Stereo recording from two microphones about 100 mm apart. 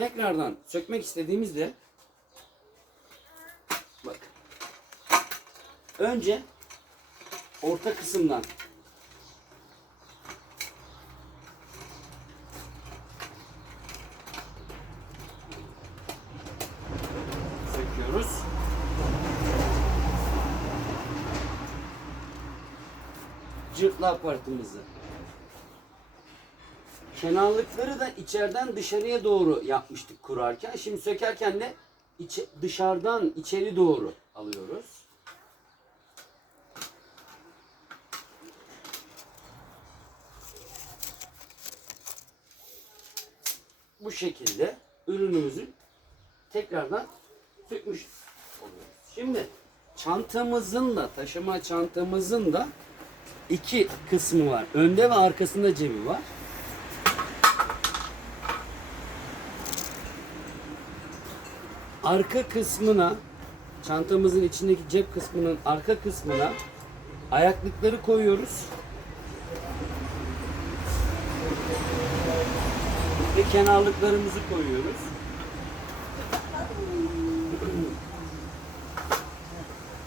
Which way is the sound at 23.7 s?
40° right (ahead or behind).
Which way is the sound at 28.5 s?
Centre (ahead or behind).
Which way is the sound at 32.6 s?
5° right (ahead or behind).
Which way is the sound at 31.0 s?
Centre (ahead or behind).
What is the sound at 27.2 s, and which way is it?
Speech, 15° right (ahead or behind).